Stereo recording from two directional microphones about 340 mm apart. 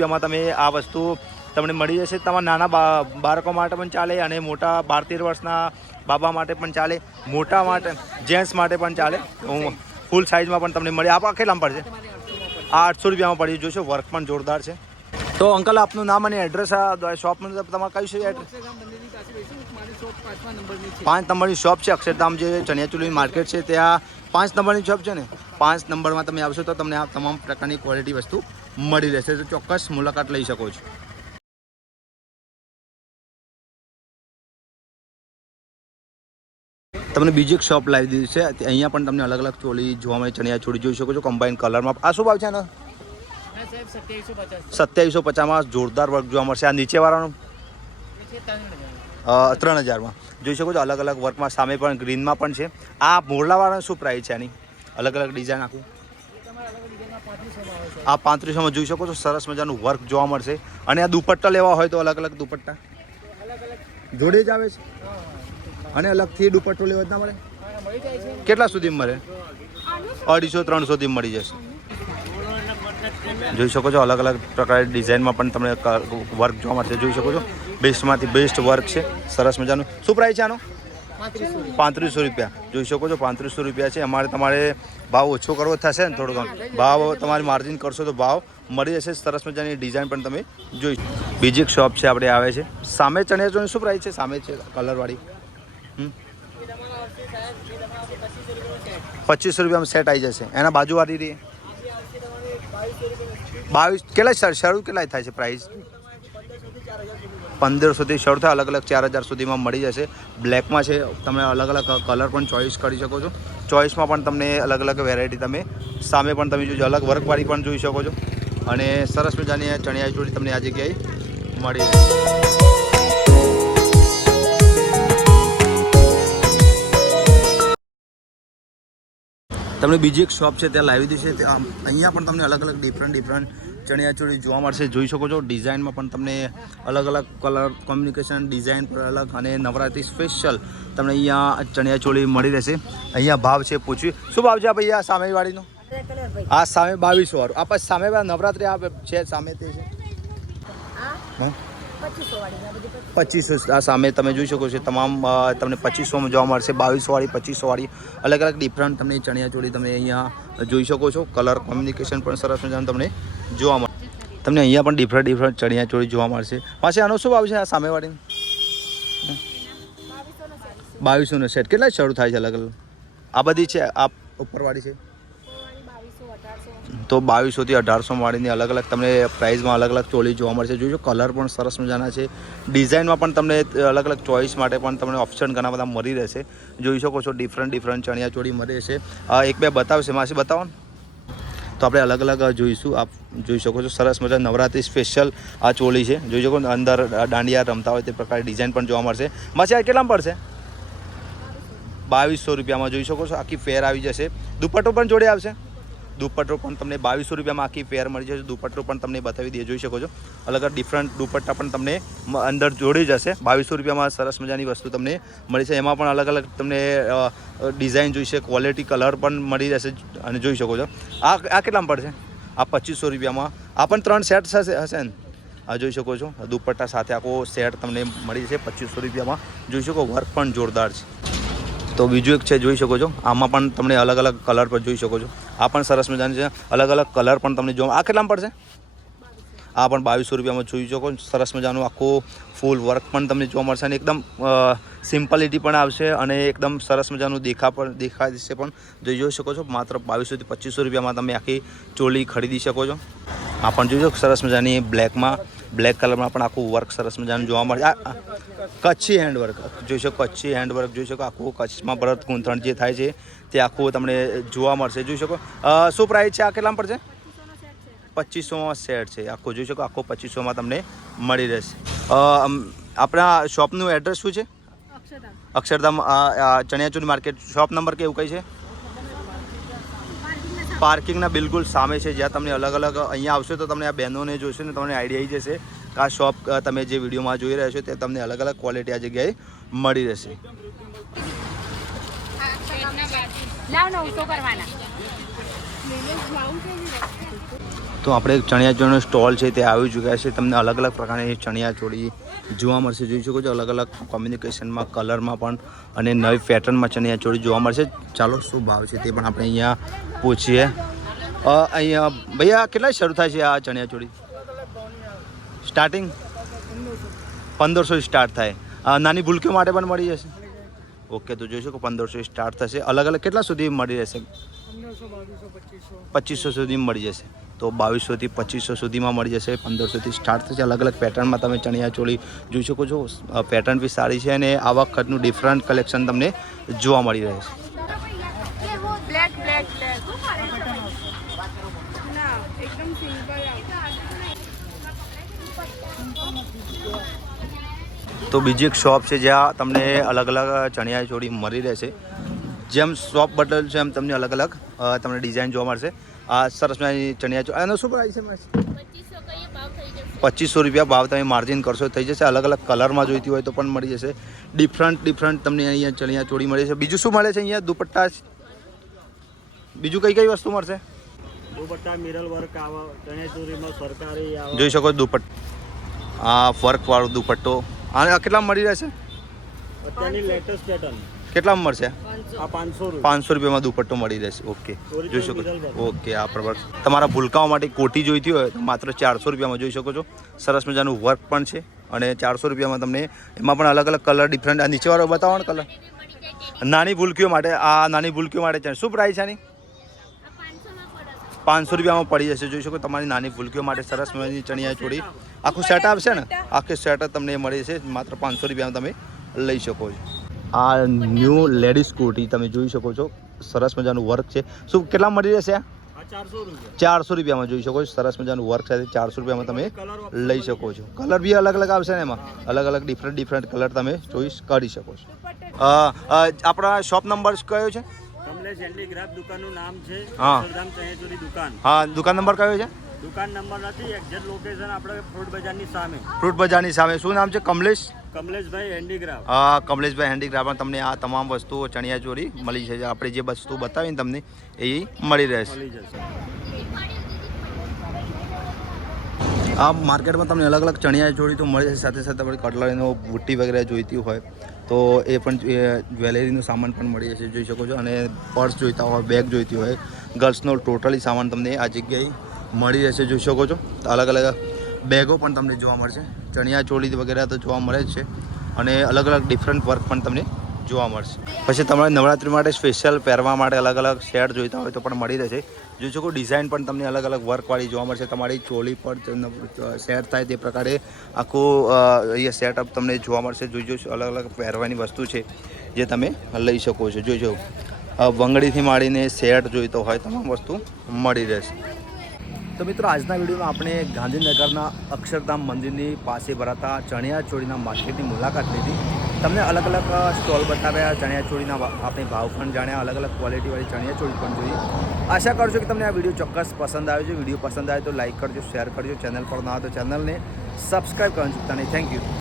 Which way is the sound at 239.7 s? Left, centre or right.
Centre.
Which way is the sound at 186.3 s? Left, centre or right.
Centre.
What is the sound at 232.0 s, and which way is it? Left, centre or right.
Speech, centre.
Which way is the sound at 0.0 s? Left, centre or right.
Centre.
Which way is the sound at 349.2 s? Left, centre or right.
Centre.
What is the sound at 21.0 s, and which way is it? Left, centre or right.
A man's voice, centre.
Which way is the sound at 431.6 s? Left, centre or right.
Centre.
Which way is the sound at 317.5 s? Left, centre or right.
Centre.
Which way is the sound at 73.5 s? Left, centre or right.
Centre.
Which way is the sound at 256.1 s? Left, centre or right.
Centre.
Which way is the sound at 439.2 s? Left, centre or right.
Centre.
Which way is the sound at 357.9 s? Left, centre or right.
Right.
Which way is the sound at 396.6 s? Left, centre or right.
Centre.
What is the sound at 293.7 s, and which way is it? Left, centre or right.
Speech, centre.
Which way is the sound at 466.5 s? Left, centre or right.
Centre.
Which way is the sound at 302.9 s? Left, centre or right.
Centre.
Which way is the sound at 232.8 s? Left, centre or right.
Centre.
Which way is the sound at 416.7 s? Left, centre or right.
Centre.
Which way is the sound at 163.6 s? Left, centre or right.
Centre.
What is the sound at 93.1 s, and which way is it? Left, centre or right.
Speech, centre.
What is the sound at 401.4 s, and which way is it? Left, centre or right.
A man's voice, centre.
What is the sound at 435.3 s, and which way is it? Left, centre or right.
Speech, centre.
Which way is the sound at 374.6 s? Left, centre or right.
Centre.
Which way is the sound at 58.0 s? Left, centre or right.
Centre.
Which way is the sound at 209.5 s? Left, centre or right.
Centre.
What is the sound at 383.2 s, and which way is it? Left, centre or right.
Speech, centre.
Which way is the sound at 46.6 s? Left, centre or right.
Centre.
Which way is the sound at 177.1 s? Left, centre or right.
Centre.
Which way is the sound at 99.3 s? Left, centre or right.
Centre.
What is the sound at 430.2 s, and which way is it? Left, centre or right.
Speech, centre.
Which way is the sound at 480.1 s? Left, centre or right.
Centre.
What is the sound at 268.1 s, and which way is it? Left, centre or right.
Speech, centre.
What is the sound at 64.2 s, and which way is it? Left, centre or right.
Speech, centre.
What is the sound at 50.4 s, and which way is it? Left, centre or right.
Speech, centre.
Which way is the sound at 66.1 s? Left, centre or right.
Centre.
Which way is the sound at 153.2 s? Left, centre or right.
Centre.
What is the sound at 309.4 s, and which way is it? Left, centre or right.
Speech, centre.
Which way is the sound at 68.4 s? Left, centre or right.
Centre.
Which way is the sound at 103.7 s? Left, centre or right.
Centre.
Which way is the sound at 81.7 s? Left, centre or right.
Centre.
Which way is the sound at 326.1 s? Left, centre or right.
Centre.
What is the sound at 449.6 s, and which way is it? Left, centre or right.
A man's voice, centre.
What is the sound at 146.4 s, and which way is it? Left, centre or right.
A man's voice, centre.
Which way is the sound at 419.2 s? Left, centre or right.
Centre.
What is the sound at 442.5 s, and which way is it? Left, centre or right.
A man's voice, centre.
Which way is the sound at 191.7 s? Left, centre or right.
Centre.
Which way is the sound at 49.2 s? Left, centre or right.
Centre.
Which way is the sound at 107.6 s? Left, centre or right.
Centre.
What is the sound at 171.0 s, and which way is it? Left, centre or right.
Speech, centre.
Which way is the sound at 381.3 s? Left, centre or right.
Centre.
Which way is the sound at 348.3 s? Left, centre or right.
Centre.